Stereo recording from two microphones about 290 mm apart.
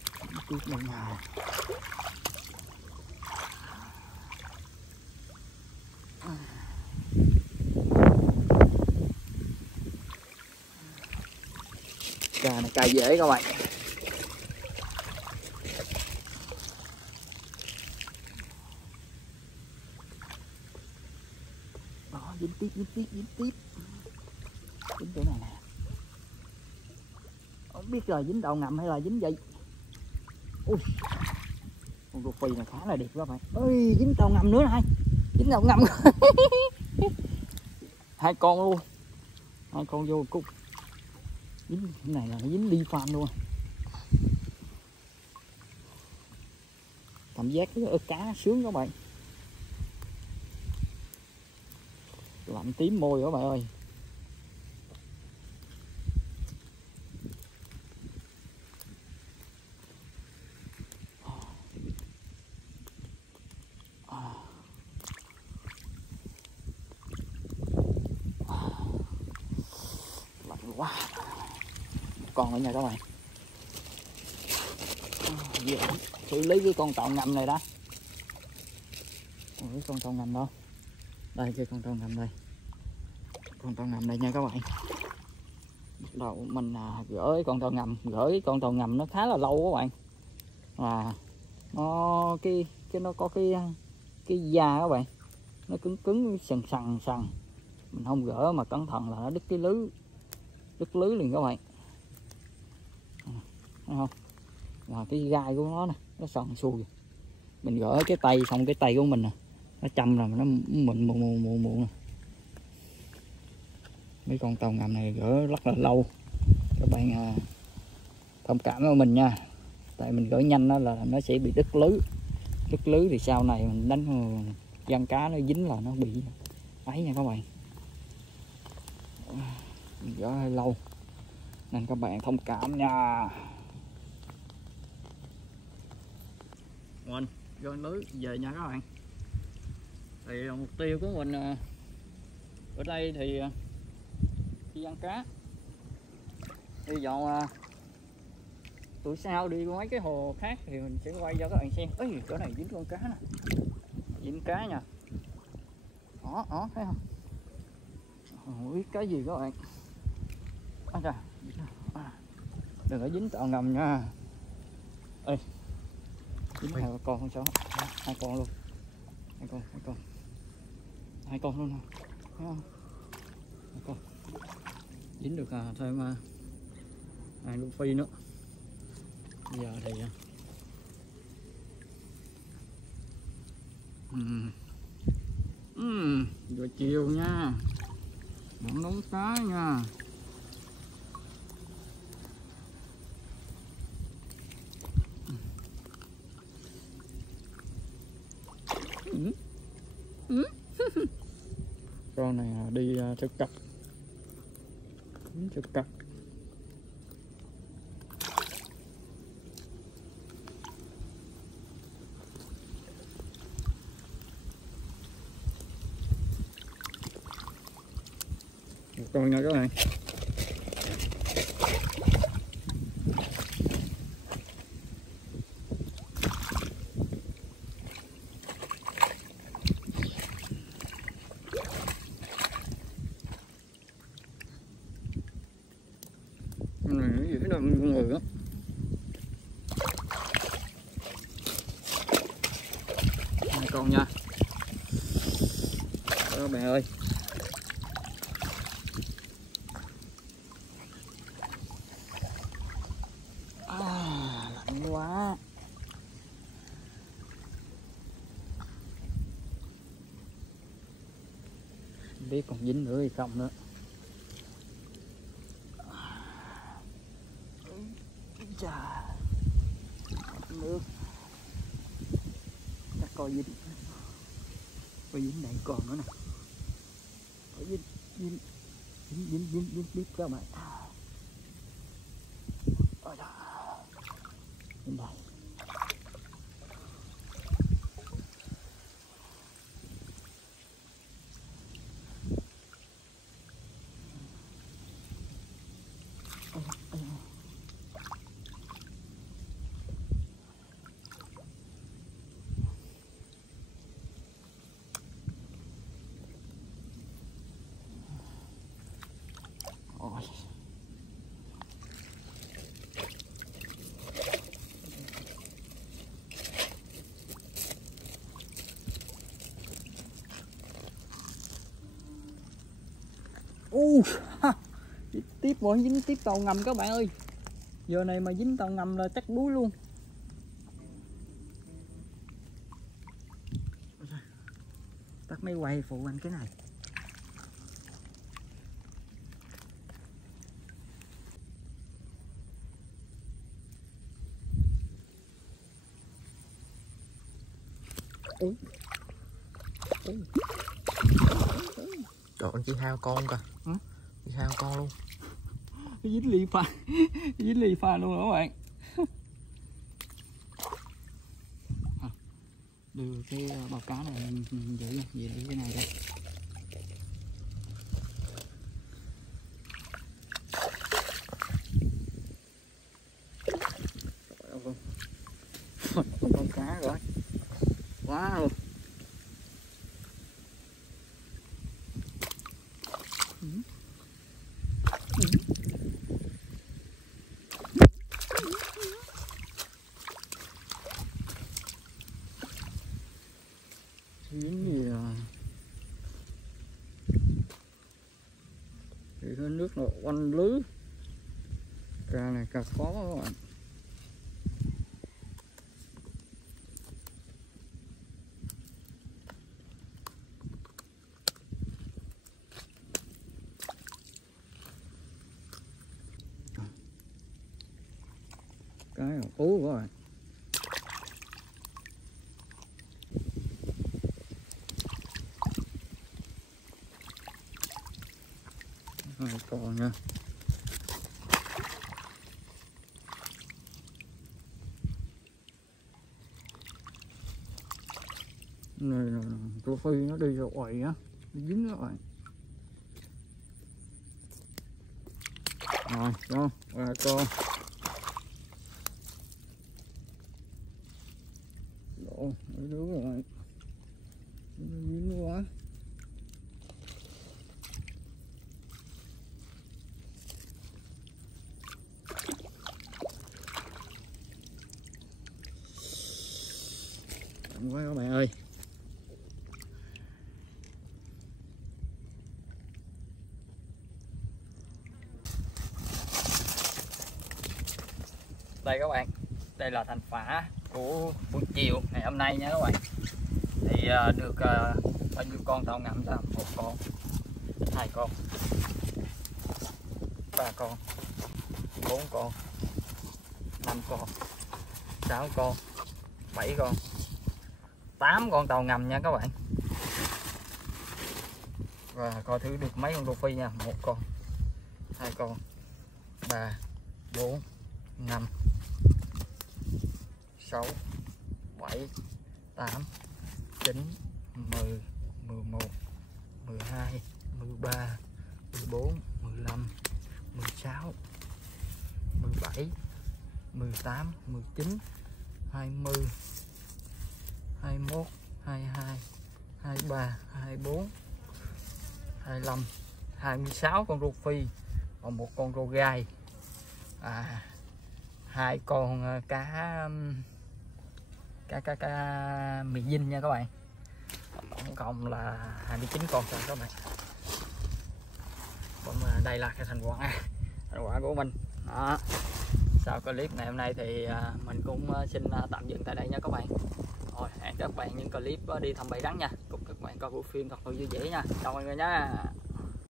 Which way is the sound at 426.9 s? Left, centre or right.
Centre.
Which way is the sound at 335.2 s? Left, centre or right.
Centre.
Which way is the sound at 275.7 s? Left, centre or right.
Centre.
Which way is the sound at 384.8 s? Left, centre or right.
Centre.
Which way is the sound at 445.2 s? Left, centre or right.
Centre.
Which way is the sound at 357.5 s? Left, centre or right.
Right.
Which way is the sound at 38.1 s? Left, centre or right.
Centre.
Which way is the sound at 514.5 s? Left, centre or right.
Centre.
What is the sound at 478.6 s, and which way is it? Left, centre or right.
Speech, centre.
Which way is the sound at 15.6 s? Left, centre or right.
Right.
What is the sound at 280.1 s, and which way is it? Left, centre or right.
Speech, centre.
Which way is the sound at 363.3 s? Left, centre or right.
Right.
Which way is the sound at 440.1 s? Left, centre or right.
Centre.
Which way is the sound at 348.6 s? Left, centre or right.
Centre.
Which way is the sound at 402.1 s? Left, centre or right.
Centre.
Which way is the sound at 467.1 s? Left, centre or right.
Right.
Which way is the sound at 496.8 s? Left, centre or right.
Centre.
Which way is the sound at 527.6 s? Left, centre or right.
Centre.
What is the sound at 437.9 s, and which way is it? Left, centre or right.
Trickle, right.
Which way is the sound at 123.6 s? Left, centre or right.
Centre.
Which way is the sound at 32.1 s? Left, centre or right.
Centre.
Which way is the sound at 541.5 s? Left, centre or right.
Centre.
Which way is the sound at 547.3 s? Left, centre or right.
Centre.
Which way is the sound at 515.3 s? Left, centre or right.
Centre.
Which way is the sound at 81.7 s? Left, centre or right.
Centre.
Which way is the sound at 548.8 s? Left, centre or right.
Centre.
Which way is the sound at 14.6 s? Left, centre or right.
Right.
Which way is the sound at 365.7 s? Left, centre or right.
Right.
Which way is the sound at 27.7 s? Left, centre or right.
Centre.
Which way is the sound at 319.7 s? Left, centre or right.
Right.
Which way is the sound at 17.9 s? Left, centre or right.
Right.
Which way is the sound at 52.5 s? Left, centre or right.
Centre.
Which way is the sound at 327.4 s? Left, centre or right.
Centre.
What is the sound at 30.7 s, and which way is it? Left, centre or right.
Boat, centre.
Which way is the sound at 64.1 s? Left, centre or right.
Centre.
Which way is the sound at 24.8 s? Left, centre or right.
Centre.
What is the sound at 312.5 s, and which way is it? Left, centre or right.
Pour, right.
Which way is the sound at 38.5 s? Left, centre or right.
Centre.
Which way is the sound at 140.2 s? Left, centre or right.
Centre.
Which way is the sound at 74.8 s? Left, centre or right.
Centre.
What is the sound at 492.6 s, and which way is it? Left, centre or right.
Clip-clop, centre.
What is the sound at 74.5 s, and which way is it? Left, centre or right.
Tearing, centre.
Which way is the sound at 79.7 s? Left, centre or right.
Centre.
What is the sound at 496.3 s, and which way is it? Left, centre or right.
Speech, centre.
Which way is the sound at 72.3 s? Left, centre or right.
Centre.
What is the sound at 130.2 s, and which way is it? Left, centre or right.
Speech, centre.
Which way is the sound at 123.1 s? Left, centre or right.
Centre.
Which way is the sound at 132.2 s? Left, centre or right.
Right.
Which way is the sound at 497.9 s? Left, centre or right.
Centre.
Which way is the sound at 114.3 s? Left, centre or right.
Right.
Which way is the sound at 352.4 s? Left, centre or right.
Centre.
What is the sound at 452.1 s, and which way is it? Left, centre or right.
Speech, centre.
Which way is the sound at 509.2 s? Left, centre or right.
Centre.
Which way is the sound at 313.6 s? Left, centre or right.
Right.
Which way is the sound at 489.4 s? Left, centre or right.
Centre.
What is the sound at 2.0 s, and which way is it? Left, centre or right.
Boat, centre.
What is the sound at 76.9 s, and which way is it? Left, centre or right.
A man's voice, centre.